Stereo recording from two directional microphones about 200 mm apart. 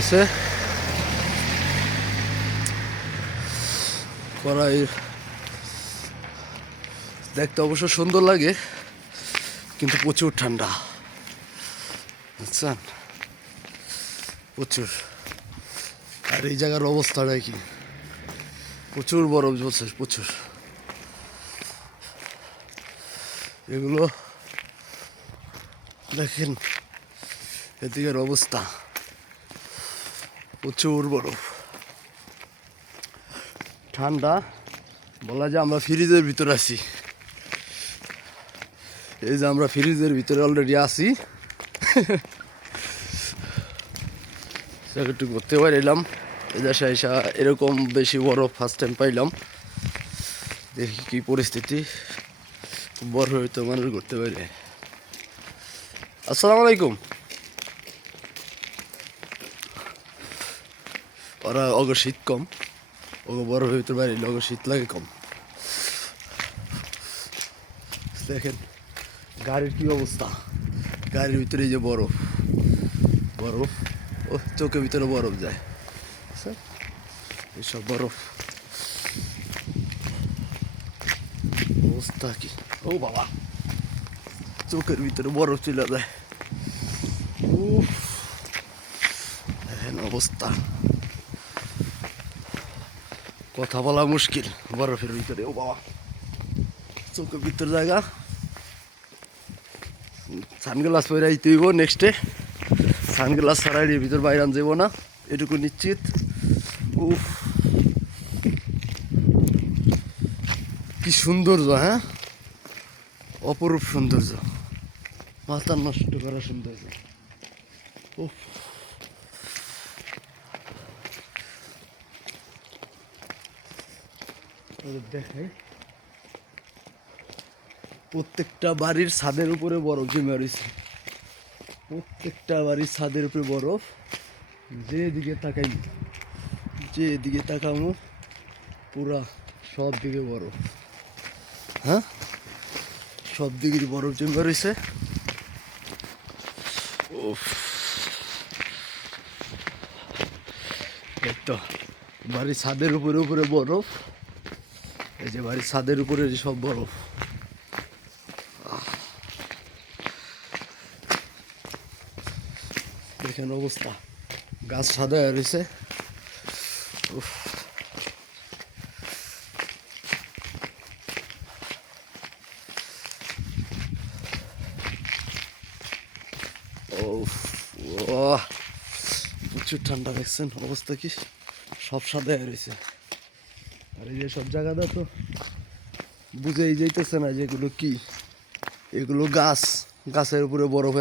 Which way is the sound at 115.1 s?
20° right (ahead or behind).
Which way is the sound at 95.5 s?
25° right (ahead or behind).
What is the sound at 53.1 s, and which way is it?
Speech, 5° right (ahead or behind).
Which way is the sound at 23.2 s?
10° right (ahead or behind).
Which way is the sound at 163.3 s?
35° right (ahead or behind).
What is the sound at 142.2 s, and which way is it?
Walk, 15° right (ahead or behind).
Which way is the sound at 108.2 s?
30° right (ahead or behind).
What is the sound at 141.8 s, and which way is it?
Speech, 30° right (ahead or behind).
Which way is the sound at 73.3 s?
25° right (ahead or behind).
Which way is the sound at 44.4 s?
5° right (ahead or behind).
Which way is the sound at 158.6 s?
10° right (ahead or behind).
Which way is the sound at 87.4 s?
35° right (ahead or behind).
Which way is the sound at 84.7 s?
10° right (ahead or behind).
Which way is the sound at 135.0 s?
45° right (ahead or behind).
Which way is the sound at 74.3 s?
15° right (ahead or behind).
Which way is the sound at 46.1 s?
45° right (ahead or behind).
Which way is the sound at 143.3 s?
25° right (ahead or behind).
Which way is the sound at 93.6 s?
10° right (ahead or behind).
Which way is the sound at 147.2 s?
5° left (ahead or behind).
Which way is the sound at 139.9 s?
35° right (ahead or behind).